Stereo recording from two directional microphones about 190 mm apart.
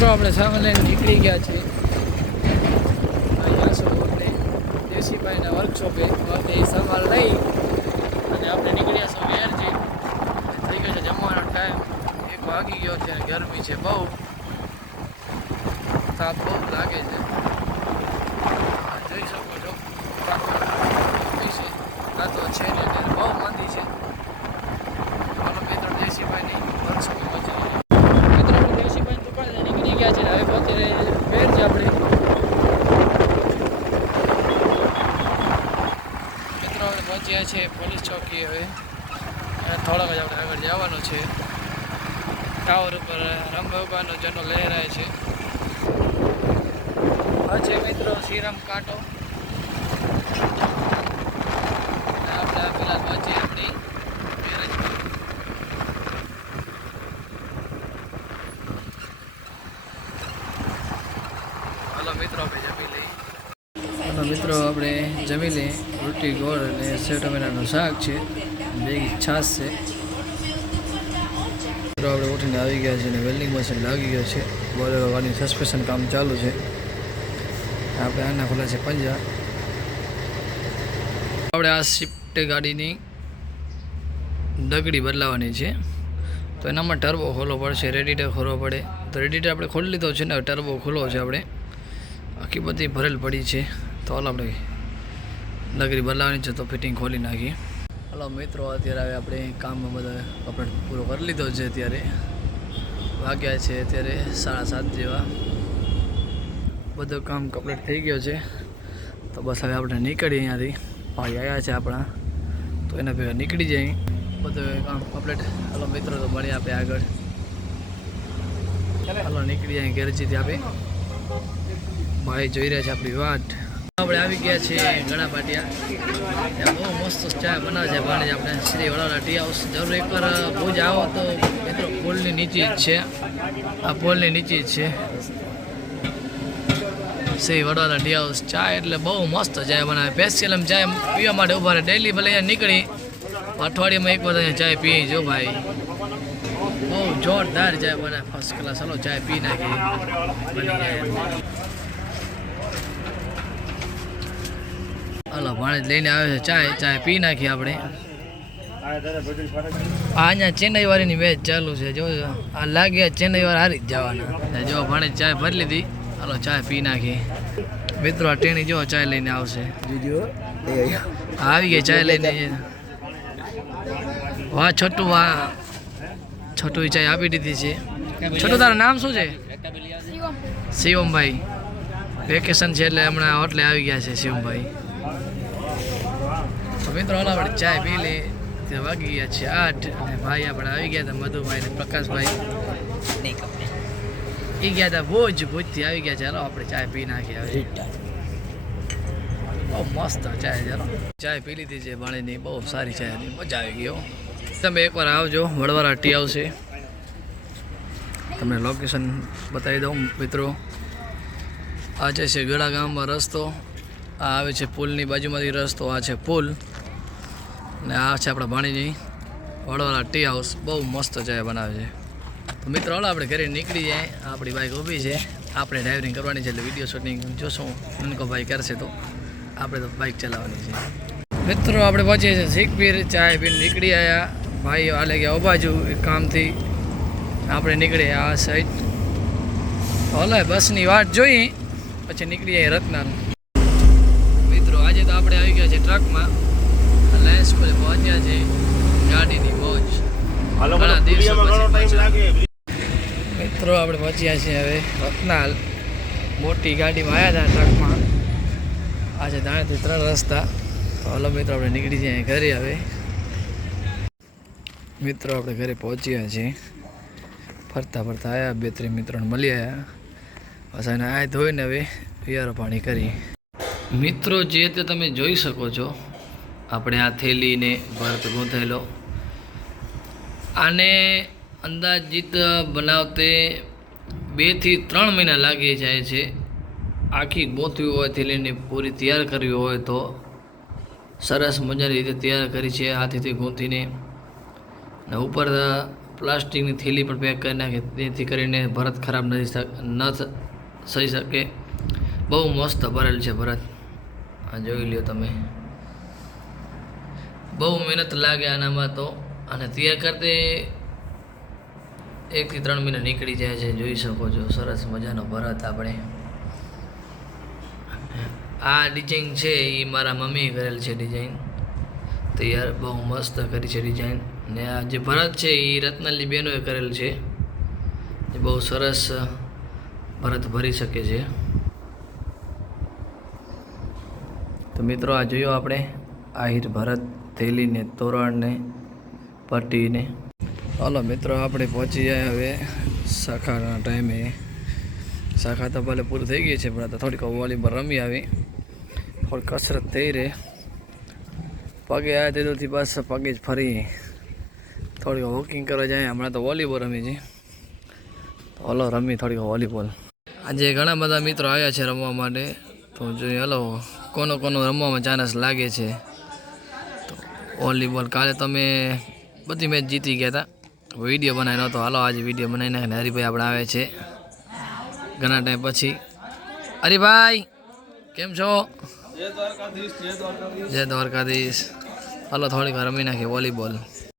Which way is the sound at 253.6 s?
5° left (ahead or behind).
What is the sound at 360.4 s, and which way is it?
Speech, 5° left (ahead or behind).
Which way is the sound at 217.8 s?
Centre (ahead or behind).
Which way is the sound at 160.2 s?
Centre (ahead or behind).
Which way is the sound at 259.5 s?
15° right (ahead or behind).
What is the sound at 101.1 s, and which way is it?
Speech, centre (ahead or behind).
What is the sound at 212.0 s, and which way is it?
Speech, 5° left (ahead or behind).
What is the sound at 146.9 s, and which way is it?
Speech, 5° right (ahead or behind).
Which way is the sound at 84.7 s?
Centre (ahead or behind).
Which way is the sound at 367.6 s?
Centre (ahead or behind).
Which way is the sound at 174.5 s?
Centre (ahead or behind).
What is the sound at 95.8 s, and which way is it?
Speech, centre (ahead or behind).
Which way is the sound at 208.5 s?
10° right (ahead or behind).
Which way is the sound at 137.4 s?
Centre (ahead or behind).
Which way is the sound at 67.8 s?
5° left (ahead or behind).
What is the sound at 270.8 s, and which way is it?
Speech, centre (ahead or behind).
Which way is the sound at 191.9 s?
20° right (ahead or behind).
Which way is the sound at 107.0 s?
5° right (ahead or behind).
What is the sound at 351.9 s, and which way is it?
Speech, 10° right (ahead or behind).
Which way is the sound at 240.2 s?
5° right (ahead or behind).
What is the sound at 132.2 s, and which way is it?
Speech, 25° right (ahead or behind).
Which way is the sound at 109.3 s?
10° right (ahead or behind).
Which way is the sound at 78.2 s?
Centre (ahead or behind).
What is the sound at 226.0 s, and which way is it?
Speech, centre (ahead or behind).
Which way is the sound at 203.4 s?
Centre (ahead or behind).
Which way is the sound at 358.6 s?
5° right (ahead or behind).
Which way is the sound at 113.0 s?
Centre (ahead or behind).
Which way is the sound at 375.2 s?
10° left (ahead or behind).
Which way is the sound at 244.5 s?
Centre (ahead or behind).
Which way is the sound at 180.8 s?
5° right (ahead or behind).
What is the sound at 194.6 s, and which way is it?
Speech, 10° right (ahead or behind).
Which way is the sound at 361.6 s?
5° left (ahead or behind).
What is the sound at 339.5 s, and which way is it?
Speech, 10° right (ahead or behind).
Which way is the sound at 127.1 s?
5° right (ahead or behind).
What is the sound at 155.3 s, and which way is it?
Speech, centre (ahead or behind).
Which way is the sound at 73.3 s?
Centre (ahead or behind).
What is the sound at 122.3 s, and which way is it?
Speech, 5° right (ahead or behind).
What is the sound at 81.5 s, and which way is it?
Speech, 5° left (ahead or behind).